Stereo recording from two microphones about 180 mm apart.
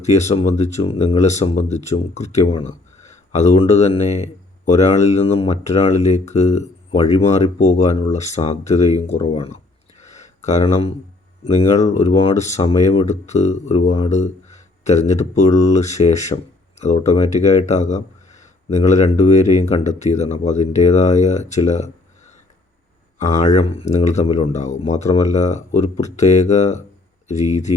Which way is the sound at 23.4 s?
35° left (ahead or behind).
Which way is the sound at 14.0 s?
40° left (ahead or behind).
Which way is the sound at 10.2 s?
40° left (ahead or behind).